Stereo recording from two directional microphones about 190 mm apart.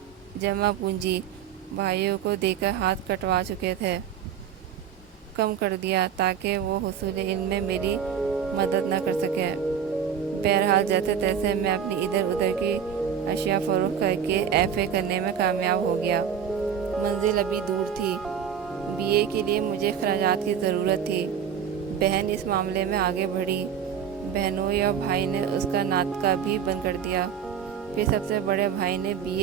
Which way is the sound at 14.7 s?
55° right (ahead or behind).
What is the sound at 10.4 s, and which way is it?
Speech, 60° right (ahead or behind).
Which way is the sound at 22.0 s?
55° right (ahead or behind).